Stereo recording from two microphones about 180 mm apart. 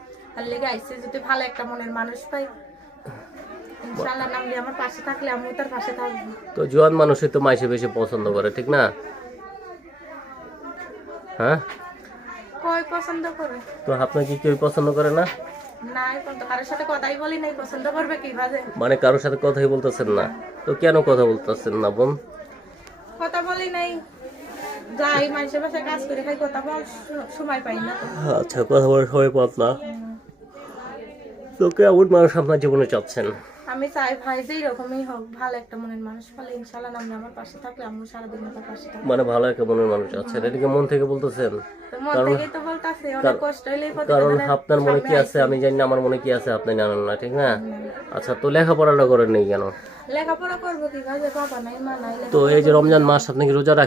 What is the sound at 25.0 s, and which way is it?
Speech, 5° left (ahead or behind).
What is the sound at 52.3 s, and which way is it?
Speech, 20° right (ahead or behind).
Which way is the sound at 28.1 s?
20° right (ahead or behind).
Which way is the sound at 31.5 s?
10° right (ahead or behind).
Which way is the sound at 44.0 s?
10° left (ahead or behind).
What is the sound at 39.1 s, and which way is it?
A man's voice, 5° left (ahead or behind).